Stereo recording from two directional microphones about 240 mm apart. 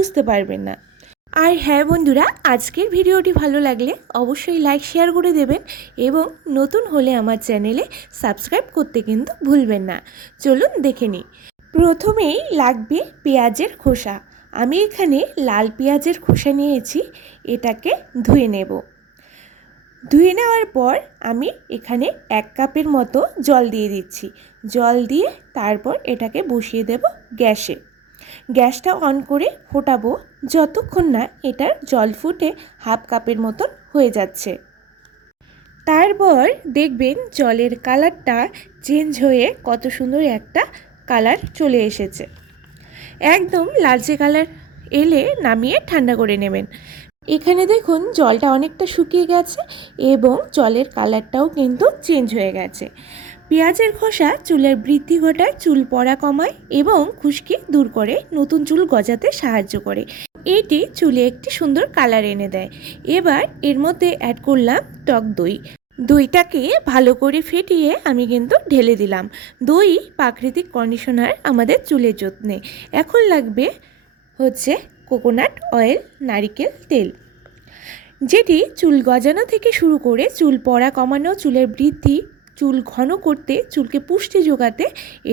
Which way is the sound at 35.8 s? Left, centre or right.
Right.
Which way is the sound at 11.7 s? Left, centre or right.
Right.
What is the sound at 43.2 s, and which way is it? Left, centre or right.
A woman's voice, right.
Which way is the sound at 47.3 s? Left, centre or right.
Right.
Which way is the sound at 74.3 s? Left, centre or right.
Right.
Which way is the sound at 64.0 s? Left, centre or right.
Right.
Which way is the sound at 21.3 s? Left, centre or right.
Right.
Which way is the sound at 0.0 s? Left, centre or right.
Right.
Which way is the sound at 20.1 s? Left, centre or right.
Right.